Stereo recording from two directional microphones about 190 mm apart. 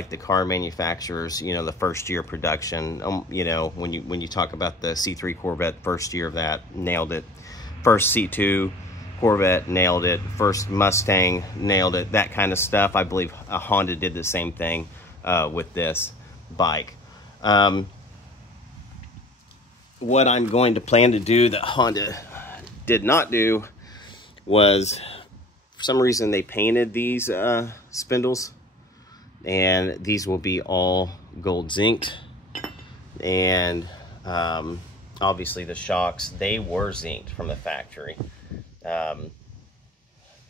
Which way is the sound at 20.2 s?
35° left (ahead or behind).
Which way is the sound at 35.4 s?
10° left (ahead or behind).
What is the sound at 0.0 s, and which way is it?
Speech, 15° left (ahead or behind).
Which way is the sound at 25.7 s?
20° left (ahead or behind).